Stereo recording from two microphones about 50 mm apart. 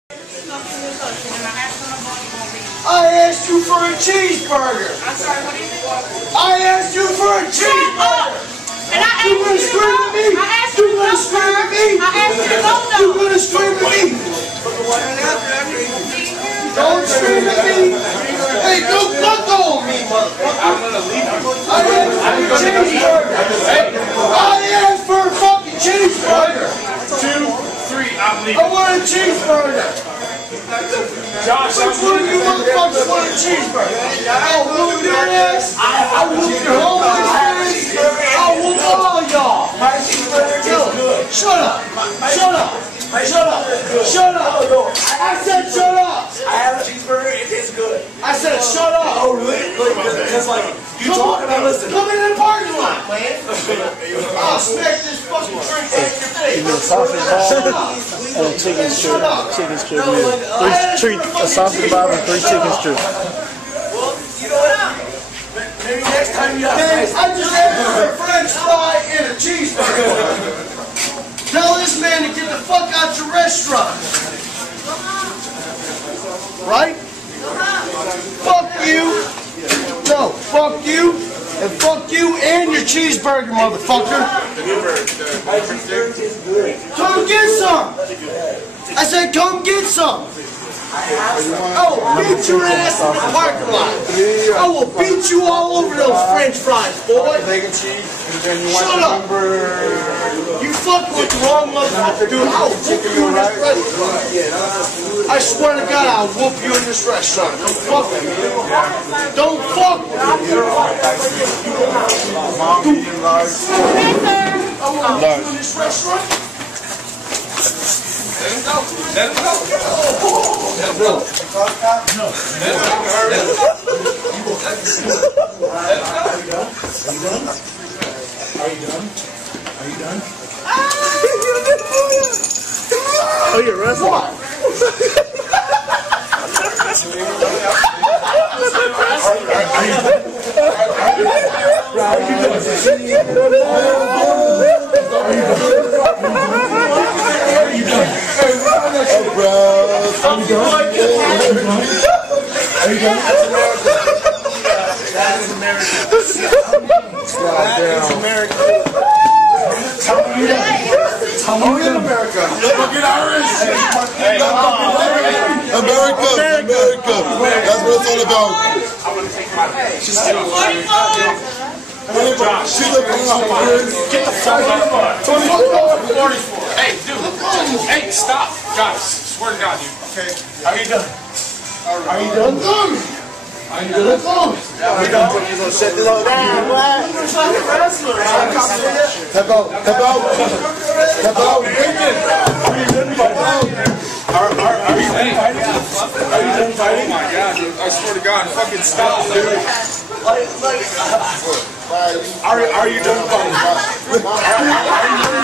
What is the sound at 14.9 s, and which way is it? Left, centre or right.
A woman's voice, centre.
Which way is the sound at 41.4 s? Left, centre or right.
Centre.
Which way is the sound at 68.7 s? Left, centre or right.
Centre.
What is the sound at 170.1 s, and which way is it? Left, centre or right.
Speech, centre.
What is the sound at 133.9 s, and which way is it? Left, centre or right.
Speech, centre.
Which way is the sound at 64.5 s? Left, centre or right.
Centre.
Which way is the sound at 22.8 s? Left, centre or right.
Centre.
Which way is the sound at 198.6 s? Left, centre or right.
Centre.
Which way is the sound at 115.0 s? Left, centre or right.
Centre.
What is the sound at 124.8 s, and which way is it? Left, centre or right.
Speech, left.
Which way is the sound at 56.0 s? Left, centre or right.
Centre.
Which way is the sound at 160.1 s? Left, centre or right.
Centre.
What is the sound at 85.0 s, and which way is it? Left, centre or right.
Speech, centre.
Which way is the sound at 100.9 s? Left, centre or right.
Centre.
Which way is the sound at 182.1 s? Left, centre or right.
Centre.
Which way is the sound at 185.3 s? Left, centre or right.
Left.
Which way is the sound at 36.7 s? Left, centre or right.
Centre.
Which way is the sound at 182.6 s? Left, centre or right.
Centre.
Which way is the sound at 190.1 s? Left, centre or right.
Centre.